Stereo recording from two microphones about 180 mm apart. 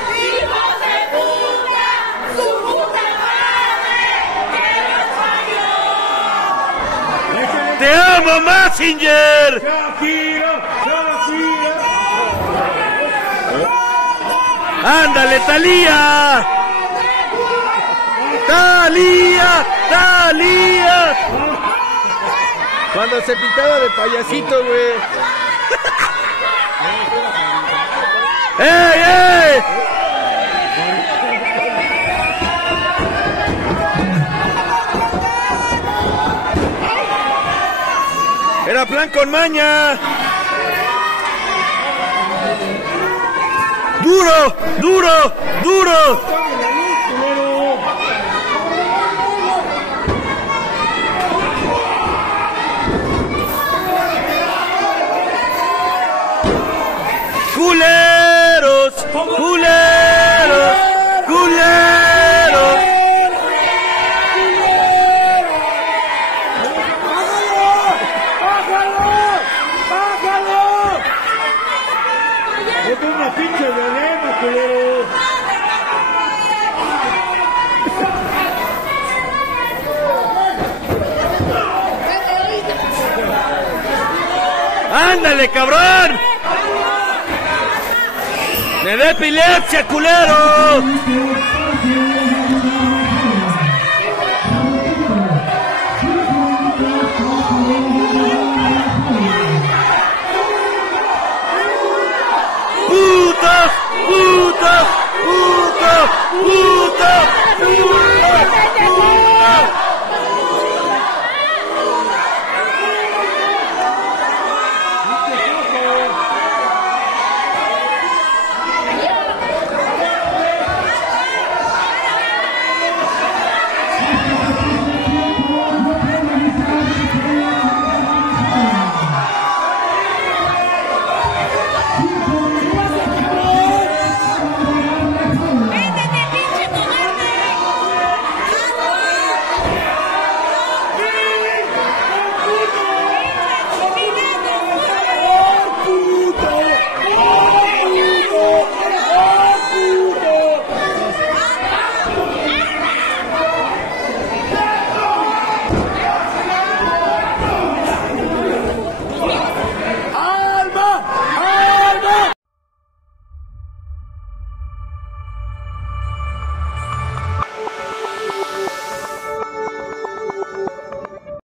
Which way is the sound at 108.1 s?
55° left (ahead or behind).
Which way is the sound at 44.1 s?
15° right (ahead or behind).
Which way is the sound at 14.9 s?
10° right (ahead or behind).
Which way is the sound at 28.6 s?
10° right (ahead or behind).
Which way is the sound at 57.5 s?
10° right (ahead or behind).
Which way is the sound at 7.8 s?
5° right (ahead or behind).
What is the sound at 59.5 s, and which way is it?
Music, 5° right (ahead or behind).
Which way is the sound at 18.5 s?
15° right (ahead or behind).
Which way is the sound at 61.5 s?
10° right (ahead or behind).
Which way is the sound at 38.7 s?
15° right (ahead or behind).